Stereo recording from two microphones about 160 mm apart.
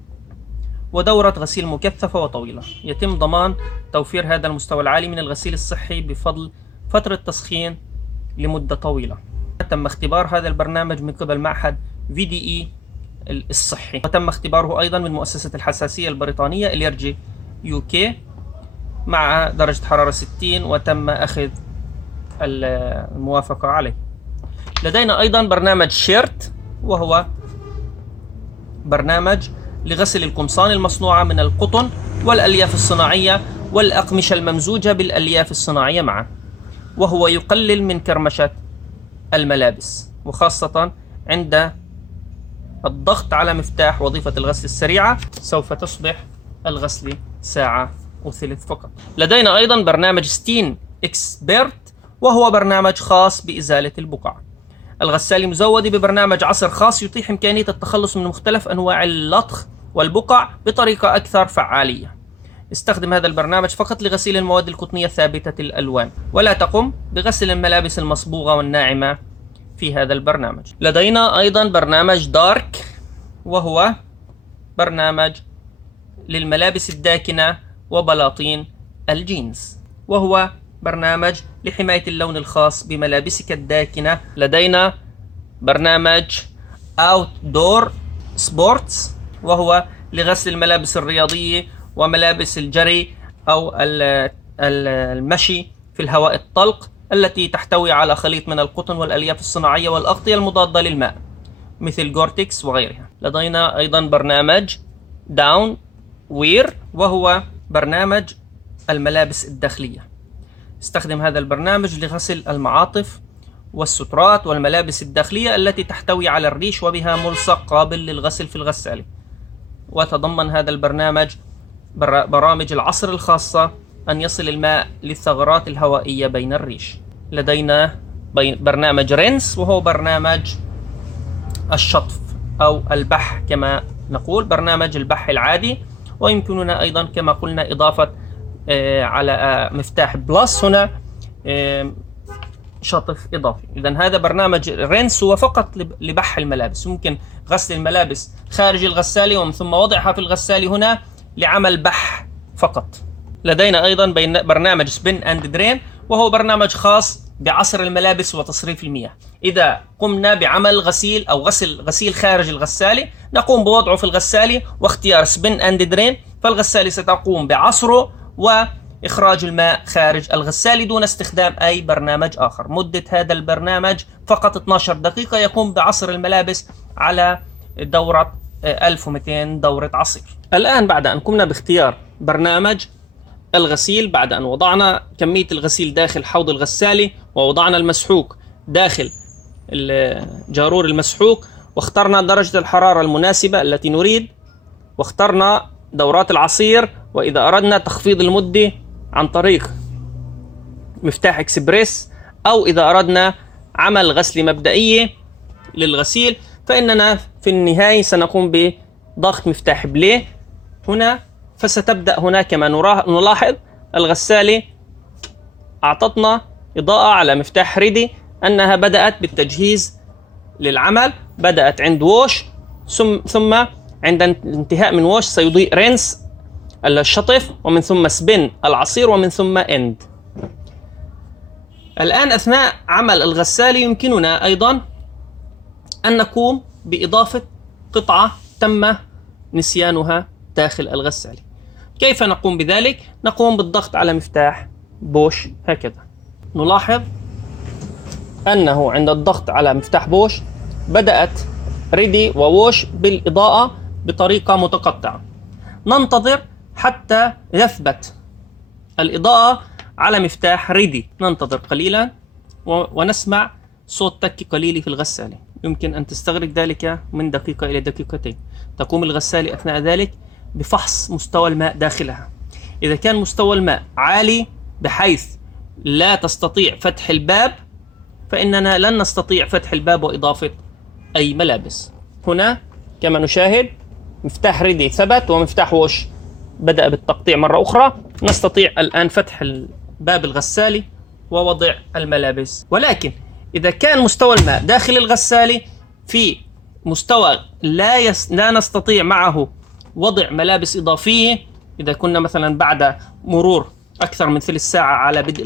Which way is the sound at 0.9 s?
15° left (ahead or behind).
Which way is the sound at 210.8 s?
20° left (ahead or behind).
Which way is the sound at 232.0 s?
25° left (ahead or behind).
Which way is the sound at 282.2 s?
25° left (ahead or behind).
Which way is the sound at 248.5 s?
25° left (ahead or behind).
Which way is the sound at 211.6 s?
25° left (ahead or behind).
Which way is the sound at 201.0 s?
10° left (ahead or behind).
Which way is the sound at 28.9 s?
20° left (ahead or behind).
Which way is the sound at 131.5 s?
25° left (ahead or behind).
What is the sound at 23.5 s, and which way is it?
A man's voice, 15° left (ahead or behind).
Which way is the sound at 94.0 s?
15° left (ahead or behind).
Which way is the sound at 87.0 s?
20° left (ahead or behind).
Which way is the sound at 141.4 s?
25° left (ahead or behind).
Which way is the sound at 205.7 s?
30° left (ahead or behind).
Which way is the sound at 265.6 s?
35° left (ahead or behind).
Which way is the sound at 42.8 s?
15° left (ahead or behind).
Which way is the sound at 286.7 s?
10° left (ahead or behind).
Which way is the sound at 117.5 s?
15° left (ahead or behind).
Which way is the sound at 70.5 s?
15° left (ahead or behind).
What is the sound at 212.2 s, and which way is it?
Speech, 5° left (ahead or behind).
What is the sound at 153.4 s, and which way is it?
A man's voice, 5° left (ahead or behind).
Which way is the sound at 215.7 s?
5° left (ahead or behind).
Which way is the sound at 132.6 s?
15° left (ahead or behind).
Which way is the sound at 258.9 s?
25° left (ahead or behind).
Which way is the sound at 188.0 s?
25° left (ahead or behind).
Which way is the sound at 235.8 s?
25° left (ahead or behind).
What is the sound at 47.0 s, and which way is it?
A man's voice, 15° left (ahead or behind).